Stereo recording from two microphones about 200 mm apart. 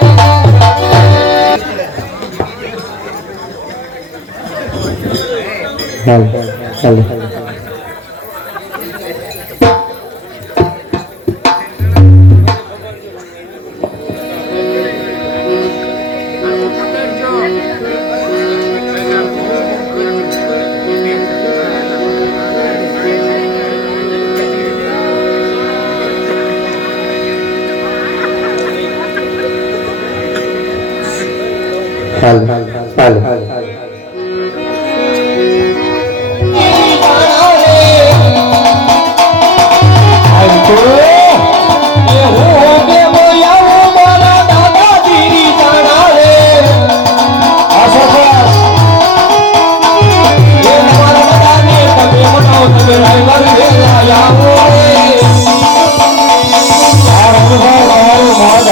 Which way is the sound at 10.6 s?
30° left (ahead or behind).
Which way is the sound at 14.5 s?
25° left (ahead or behind).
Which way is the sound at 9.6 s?
35° left (ahead or behind).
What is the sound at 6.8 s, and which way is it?
A man's voice, 35° left (ahead or behind).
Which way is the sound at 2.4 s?
50° left (ahead or behind).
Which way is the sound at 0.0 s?
25° left (ahead or behind).